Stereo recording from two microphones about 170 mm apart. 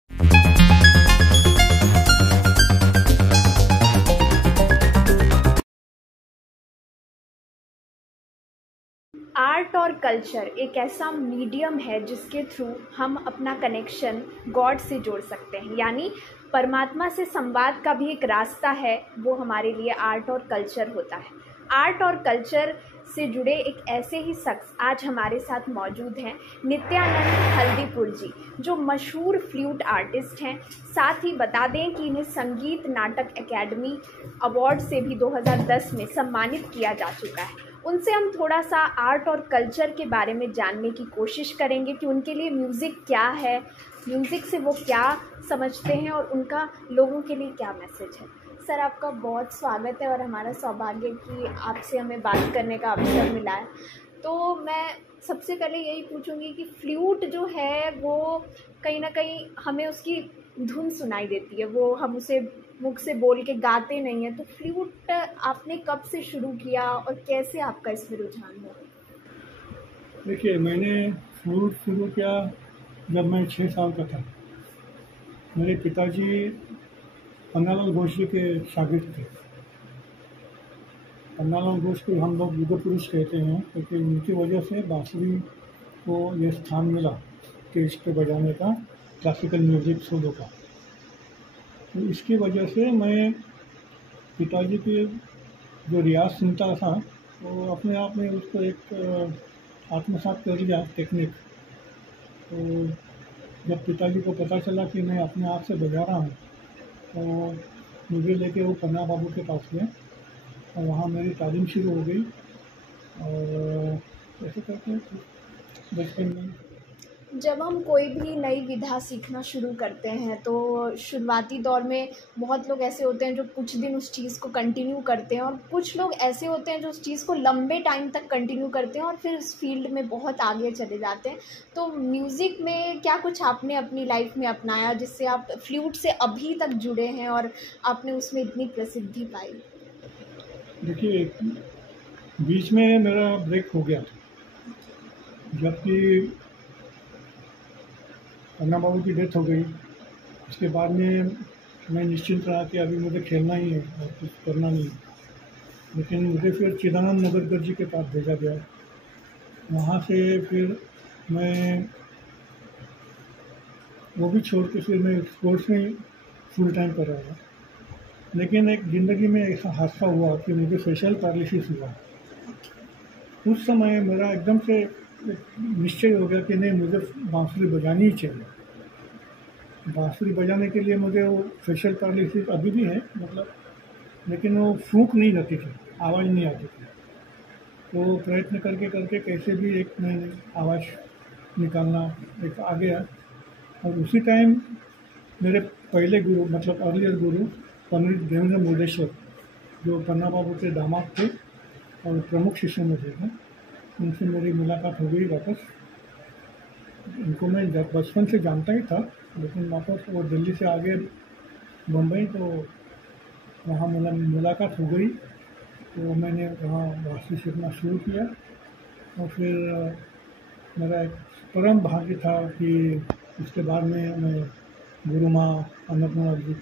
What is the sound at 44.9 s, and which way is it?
A woman's voice, 5° right (ahead or behind).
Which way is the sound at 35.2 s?
Centre (ahead or behind).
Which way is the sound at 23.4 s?
Centre (ahead or behind).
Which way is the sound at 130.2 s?
25° left (ahead or behind).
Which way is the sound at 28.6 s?
5° left (ahead or behind).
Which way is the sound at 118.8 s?
30° left (ahead or behind).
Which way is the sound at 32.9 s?
Centre (ahead or behind).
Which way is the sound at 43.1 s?
Centre (ahead or behind).